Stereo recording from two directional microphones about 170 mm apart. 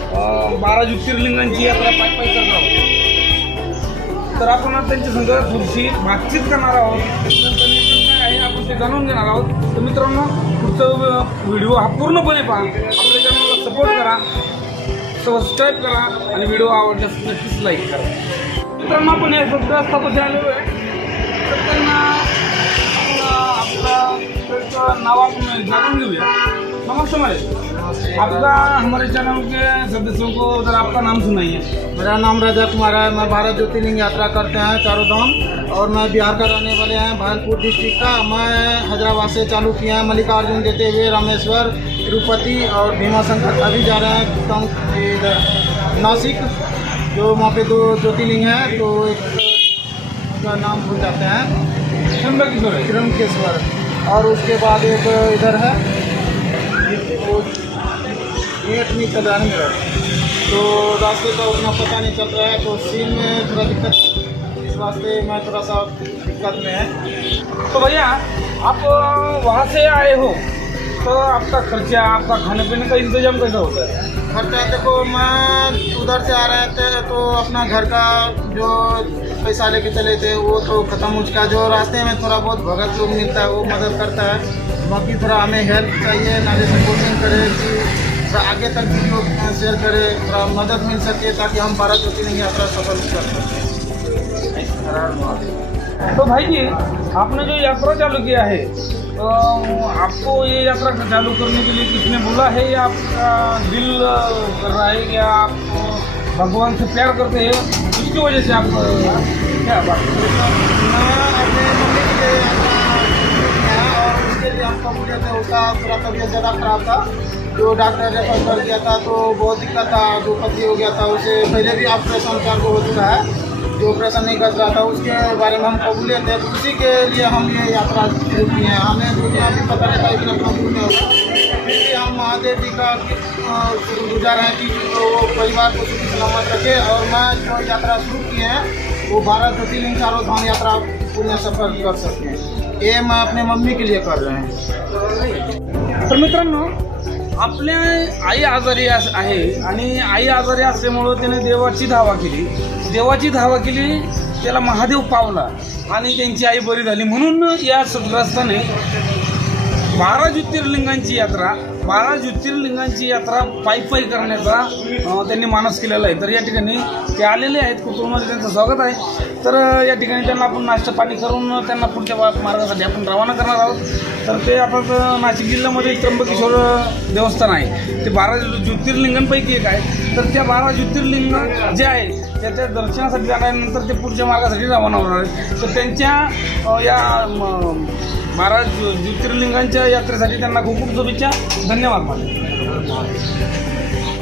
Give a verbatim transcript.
बारा ज्योतिर्लिंगांची यात्रा पाय पाय करणार आहोत. तर आपण आज त्यांच्या संग थोडीशी बातचीत करणार आहोत. काय आहे आपण ते जाणून घेणार आहोत. तर मित्रांनो, पुढचा व्हिडिओ हा पूर्णपणे पहा. आपल्या चॅनलला सपोर्ट करा, सबस्क्राईब करा आणि व्हिडिओ आवडल्यास नक्कीच लाईक करा. मित्रांनो, आपण या सत्तास्थापती आलेलो आहे. तर त्यांना आपका नाव आपण जाणून घेऊया. नमस्ते, आपका हमारे चैनल के सदस्यों को जरा आपका नाम सुनाइए. मेरा नाम राजा कुमार है. मैं भारत ज्योतिर्लिंग यात्रा करते हैं चारों धाम, और मैं बिहार का रहने वाले हैं, भागलपुर डिस्ट्रिक्ट का. मैं हैदराबाद से चालू किया है मल्लिकार्जुन देते हुए रामेश्वर, तिरुपति और भीमाशंकर. अभी जा रहे हैं नासिक, जो वहाँ पे दो ज्योतिर्लिंग है. तो एक का नाम भूल जाते हैं, त्र्यंबकेश्वर, और उसके बाद एक इधर है नेट नहीं चल रहा है मेरा, तो रास्ते का उतना पता नहीं चल रहा है. तो सीन में थोड़ा दिक्कत, इस वास्ते मैं थोड़ा सा दिक्कत में है. तो भैया, आप वहाँ से आए हो, तो आपका खर्चा, आपका खाने पीने का इंतजाम कैसा होता है? खर्चा देखो, मैं उधर से आ रहे थे तो अपना घर का जो पैसा लेके चले थे वो तो ख़त्म हो चुका. जो रास्ते में थोड़ा बहुत भगत लोग मिलता है वो मदद करता है. बाकी थोड़ा हमें हेल्प चाहिए, नाले सपोर्टिंग करे कि थोड़ा आगे तक वीडियो शेयर करे, थोड़ा मदद मिल सके ताकि हम भारत ज्योतिर्लिंग यात्रा सफल कर सकें. तो भाई जी, आपने जो यात्रा चालू किया है, तो आपको ये यात्रा चालू करने के लिए किसने बोला है, या आपका दिल कर रहा है, या आप भगवान से प्यार करते हैं, उसकी वजह से आप क्या बात? मैं अपने मम्मी के लिए और उसके लिए हम पहुँचे थे. उसका थोड़ा तबीयत ज़्यादा खराब था, जो डॉक्टर रेफर कर दिया था, तो बहुत दिक्कत था. जो पथरी हो गया था, उसे पहले भी ऑपरेशन चार को हो चुका है, जो ऑपरेशन नहीं कर रहा था, उसके बारे में हम कबूले थे. तो उसी के लिए हम ये यात्रा शुरू की है. हमें दुनिया भी पता रहता है इतना प्रभु में होगा, फिर भी हम महादेव जी का गुजार हैं कि वो परिवार को सुखी सलामत रखे. और मैं जो यात्रा शुरू की है वो भारत ज्योतिर्लिंग चारों धाम यात्रा पुण्य सफल कर सकते हैं. ये मैं अपने मम्मी के लिए कर रहे हैं. तर मित्रांनो, आपल्या आई आजारी आहे आणि आई आजारी असल्यामुळं त्याने देवाची धावा केली. देवाची धावा केली, त्याला महादेव पावला आणि त्यांची आई बरी झाली. म्हणून या सद्ग्रस्ताने बारा ज्योतिर्लिंगांची यात्रा बारा ज्योतिर्लिंगांची यात्रा पायी पायी करण्याचा त्यांनी मानस केलेला आहे. तर या ठिकाणी ते आलेले आहेत. कुटुंबामध्ये त्यांचं स्वागत आहे. तर या ठिकाणी त्यांना आपण नाश्ता पाणी करून त्यांना पुढच्या मार्गासाठी आपण रवाना करणार आहोत. तर ते आता नाशिक जिल्ह्यामध्ये त्र्यंबकेश्वर देवस्थान आहे, ते बारा ज्योतिर्लिंगांपैकी एक आहे. तर त्या बारा ज्योतिर्लिंग जे आहे त्याच्या दर्शनासाठी जाण्यानंतर ते पुढच्या मार्गासाठी रवाना होणार आहेत. तर त्यांच्या या बारा ज्योतिर्लिंगांच्या यात्रेसाठी त्यांना खूप खूप शुभेच्छा. धन्यवाद.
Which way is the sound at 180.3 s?
25° right (ahead or behind).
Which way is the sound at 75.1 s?
10° left (ahead or behind).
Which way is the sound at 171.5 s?
10° right (ahead or behind).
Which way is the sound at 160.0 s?
15° right (ahead or behind).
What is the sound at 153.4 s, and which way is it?
A man's voice, 5° right (ahead or behind).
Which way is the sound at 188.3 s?
15° right (ahead or behind).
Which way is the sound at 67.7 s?
15° right (ahead or behind).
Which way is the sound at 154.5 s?
15° right (ahead or behind).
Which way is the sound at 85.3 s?
15° left (ahead or behind).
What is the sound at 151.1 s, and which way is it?
A man's voice, 15° right (ahead or behind).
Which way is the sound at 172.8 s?
15° right (ahead or behind).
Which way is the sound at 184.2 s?
15° right (ahead or behind).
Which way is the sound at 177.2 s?
10° right (ahead or behind).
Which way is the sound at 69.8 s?
5° right (ahead or behind).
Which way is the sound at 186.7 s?
20° right (ahead or behind).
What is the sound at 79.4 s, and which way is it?
Speech, 10° left (ahead or behind).